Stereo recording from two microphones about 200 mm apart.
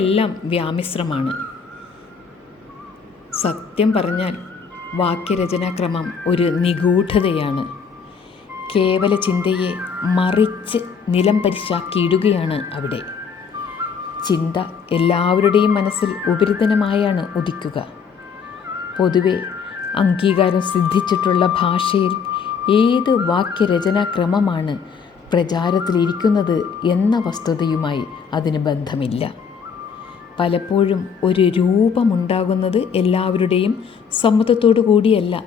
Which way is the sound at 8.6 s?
25° left (ahead or behind).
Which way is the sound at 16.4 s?
25° left (ahead or behind).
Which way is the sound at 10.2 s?
25° left (ahead or behind).